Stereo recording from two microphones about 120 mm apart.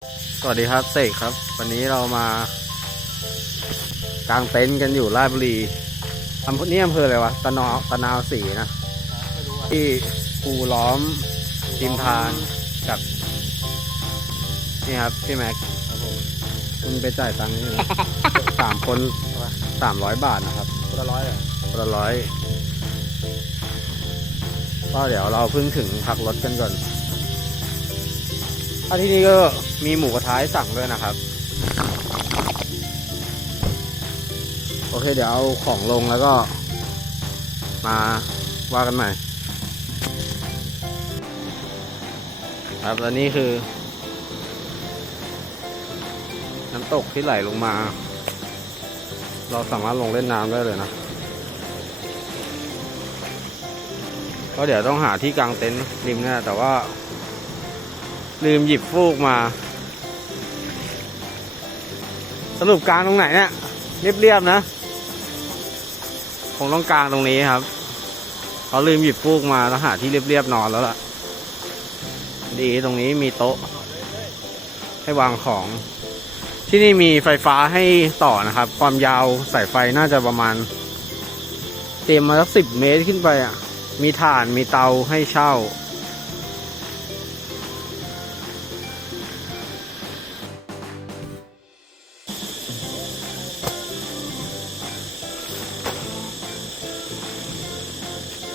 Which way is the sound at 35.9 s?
50° left (ahead or behind).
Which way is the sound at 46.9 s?
25° right (ahead or behind).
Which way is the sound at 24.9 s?
30° left (ahead or behind).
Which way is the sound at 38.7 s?
25° left (ahead or behind).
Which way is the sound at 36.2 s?
35° left (ahead or behind).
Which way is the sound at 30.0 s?
Centre (ahead or behind).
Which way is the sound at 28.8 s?
30° left (ahead or behind).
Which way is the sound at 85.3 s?
Centre (ahead or behind).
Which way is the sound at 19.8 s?
25° left (ahead or behind).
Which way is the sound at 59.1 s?
5° left (ahead or behind).